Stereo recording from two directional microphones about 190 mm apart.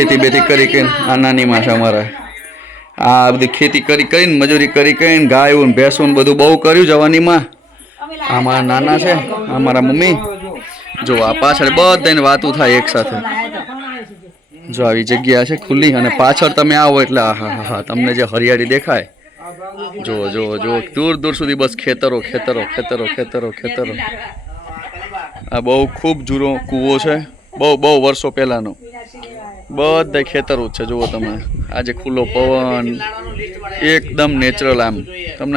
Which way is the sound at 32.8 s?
30° right (ahead or behind).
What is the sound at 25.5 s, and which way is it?
Speech, 5° left (ahead or behind).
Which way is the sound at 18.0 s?
15° right (ahead or behind).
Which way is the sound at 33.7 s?
5° right (ahead or behind).